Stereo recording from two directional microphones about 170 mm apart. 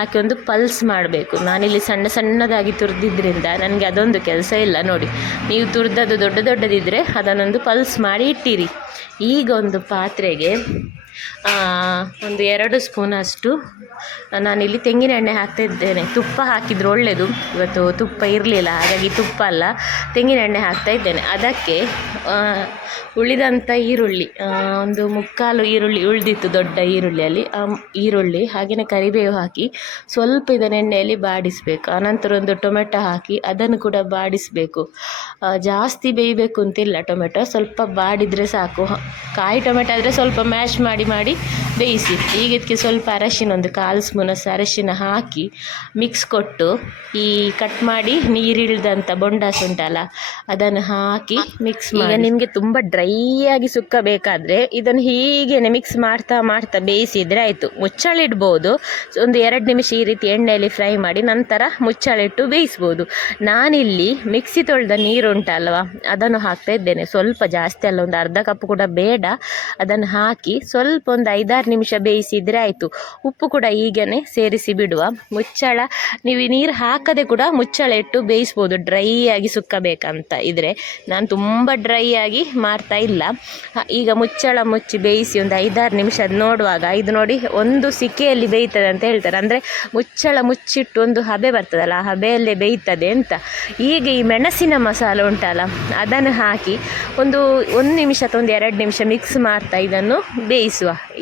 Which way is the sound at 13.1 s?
25° left (ahead or behind).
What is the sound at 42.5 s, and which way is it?
Speech, 25° left (ahead or behind).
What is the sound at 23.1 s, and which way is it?
A woman's voice, 5° left (ahead or behind).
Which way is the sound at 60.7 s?
20° left (ahead or behind).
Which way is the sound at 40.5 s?
25° left (ahead or behind).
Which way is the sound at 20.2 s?
15° left (ahead or behind).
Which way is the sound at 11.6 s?
5° left (ahead or behind).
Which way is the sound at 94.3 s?
Centre (ahead or behind).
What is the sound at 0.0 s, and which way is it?
A woman's voice, 25° left (ahead or behind).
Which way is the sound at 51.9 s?
15° left (ahead or behind).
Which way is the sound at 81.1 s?
20° left (ahead or behind).